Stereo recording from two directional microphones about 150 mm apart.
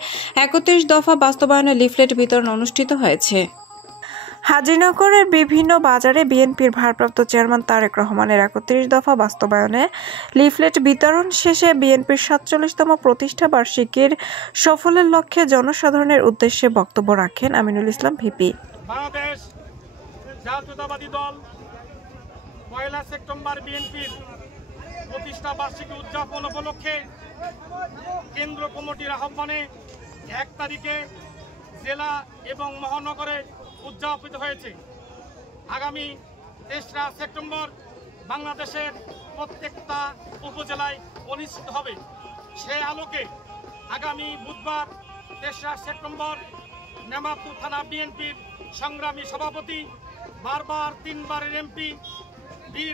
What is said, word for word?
একত্রিশ দফা বাস্তবায়নের লিফলেট বিতরণ অনুষ্ঠিত হয়েছে। হাজীনগরের বিভিন্ন বাজারে বিএনপির ভারপ্রাপ্ত চেয়ারম্যান তারেক রহমানের একত্রিশ দফা বাস্তবায়নে লিফলেট বিতরণ শেষে বিএনপির সাতচল্লিশতম প্রতিষ্ঠা বার্ষিকীর সফলের লক্ষ্যে জনসাধারণের উদ্দেশ্যে বক্তব্য রাখেন আমিনুল ইসলাম ভিপি। বাংলাদেশ জাতীয়তাবাদী দল পয়লা সেপ্টেম্বর বিএনপির প্রতিষ্ঠা বার্ষিকী উদযাপন উপলক্ষে কেন্দ্র কমিটির আহ্বানে এক তারিখে জেলা এবং মহানগরে উদযাপিত হয়েছে। আগামী তেসরা সেপ্টেম্বর বাংলাদেশের প্রত্যেকটা উপজেলায় অনুষ্ঠিত হবে। সে আলোকে আগামী বুধবার তেসরা সেপ্টেম্বর নেমাতুর থানা বিএনপির সংগ্রামী সভাপতি, বারবার তিনবারের এমপি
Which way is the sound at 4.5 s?
40° right (ahead or behind).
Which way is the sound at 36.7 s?
Centre (ahead or behind).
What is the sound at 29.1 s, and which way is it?
A man's voice, centre (ahead or behind).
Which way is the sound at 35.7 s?
Centre (ahead or behind).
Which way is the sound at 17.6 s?
30° right (ahead or behind).